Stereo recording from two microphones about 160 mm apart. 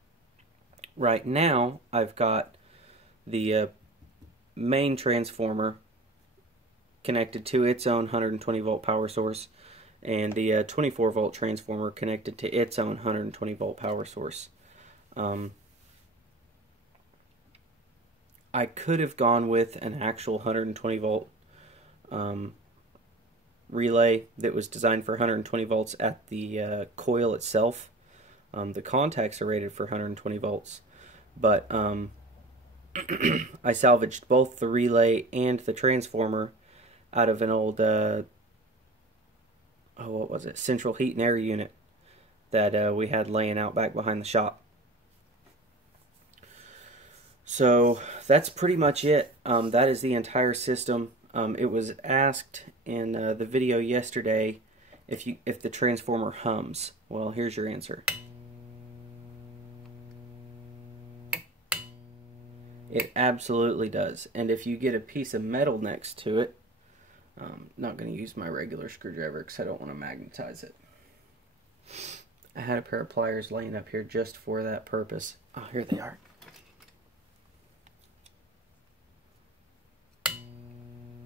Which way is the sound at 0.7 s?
45° right (ahead or behind).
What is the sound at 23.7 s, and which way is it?
Speech, 45° right (ahead or behind).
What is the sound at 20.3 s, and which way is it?
Speech, 45° right (ahead or behind).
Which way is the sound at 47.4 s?
50° right (ahead or behind).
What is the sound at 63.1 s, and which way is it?
Speech, 45° right (ahead or behind).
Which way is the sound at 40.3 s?
50° right (ahead or behind).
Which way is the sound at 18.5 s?
45° right (ahead or behind).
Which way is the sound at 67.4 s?
60° right (ahead or behind).